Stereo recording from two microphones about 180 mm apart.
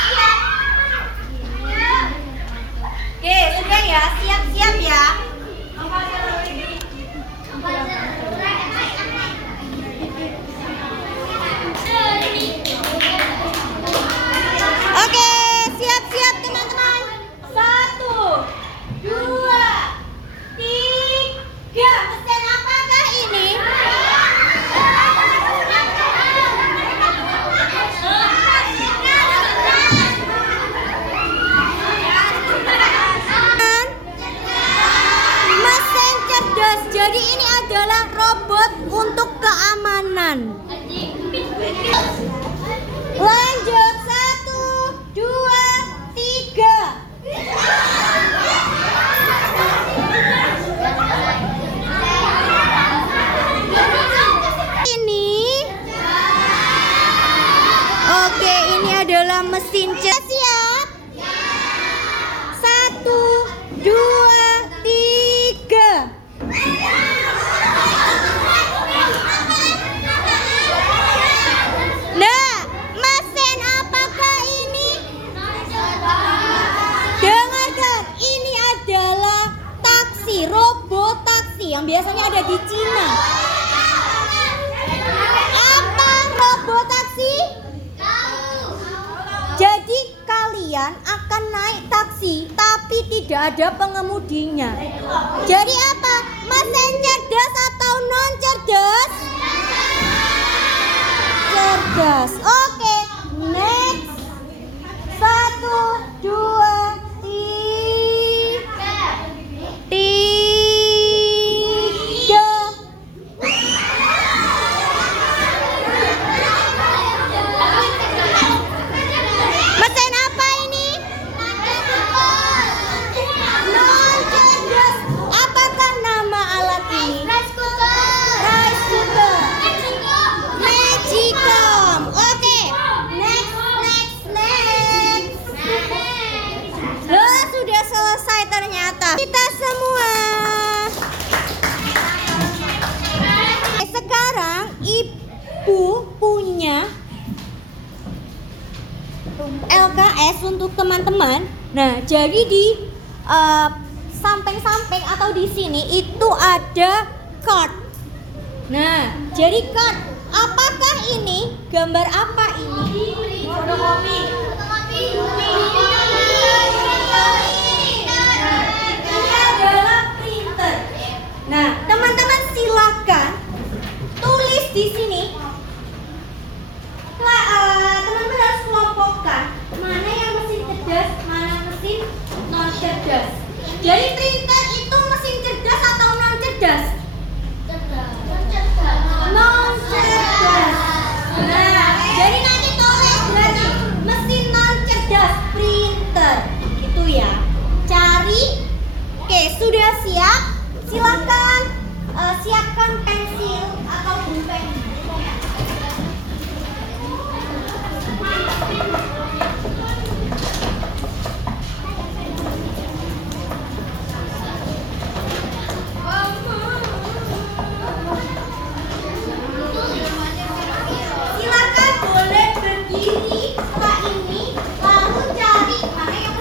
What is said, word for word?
Oke, sudah ya, siap-siap ya. Oke, siap-siap teman-teman. Satu, dua, tiga. Mesin apakah ini? Mesin cerdas. Jadi ini adalah robot untuk keamanan. Lanjut. Satu, dua, tiga. Ini. Oke, ini adalah mesin cerdas. Siap? Satu, dua, tiga. Nah, mesin apakah ini? Dengarkan, ini adalah taksi, robot taksi yang biasanya ada di Cina. Apa robot taksi? Jadi kalian akan naik taksi tapi tidak ada pengemudinya. Jadi apa? Mesin cerdas atau non cerdas? Cerdas. Oke, next. Satu, dua, tiga. Tiga. Mesin apa ini? Non cerdas. Apakah nama alat ini? Rice cooker. Magicom. Oke. Next, next, next. Loh, sudah selesai ternyata. Kita semua. Sekarang ibu punya L K S untuk teman-teman. Nah, jadi di uh, samping-samping atau di sini itu ada card. Nah, jadi card. Apakah ini? Gambar apa ini? Fotokopi. Ini adalah printer. Nah, teman-teman silakan tulis di sini. Teman-teman harus kelompokkan mana yang mesin cerdas, mana mesin non cerdas. Jadi printer itu mesin cerdas atau non cerdas? Non cerdas. Nah, jadi nanti tulis berarti mesin non cerdas printer, gitu ya. Cari. Oke, sudah siap? Silakan uh, siapkan pensil atau pulpen.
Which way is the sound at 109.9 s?
5° left (ahead or behind).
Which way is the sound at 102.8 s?
5° left (ahead or behind).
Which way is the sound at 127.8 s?
15° right (ahead or behind).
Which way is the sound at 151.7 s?
10° right (ahead or behind).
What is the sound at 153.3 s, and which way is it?
A woman's voice, 10° right (ahead or behind).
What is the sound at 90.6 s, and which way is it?
A child's voice, 15° left (ahead or behind).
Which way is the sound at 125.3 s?
25° right (ahead or behind).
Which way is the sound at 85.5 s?
30° left (ahead or behind).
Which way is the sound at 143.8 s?
5° left (ahead or behind).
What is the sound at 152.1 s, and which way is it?
Child singing, 25° right (ahead or behind).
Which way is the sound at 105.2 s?
15° left (ahead or behind).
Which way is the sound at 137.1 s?
50° right (ahead or behind).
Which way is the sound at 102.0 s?
30° right (ahead or behind).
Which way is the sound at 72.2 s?
5° left (ahead or behind).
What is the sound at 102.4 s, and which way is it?
Music, 15° right (ahead or behind).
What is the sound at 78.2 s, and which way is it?
Child singing, 35° left (ahead or behind).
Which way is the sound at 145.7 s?
35° left (ahead or behind).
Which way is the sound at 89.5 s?
15° left (ahead or behind).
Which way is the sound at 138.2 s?
5° right (ahead or behind).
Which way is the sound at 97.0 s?
Centre (ahead or behind).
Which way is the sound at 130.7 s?
45° right (ahead or behind).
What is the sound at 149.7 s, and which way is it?
A child's voice, 45° left (ahead or behind).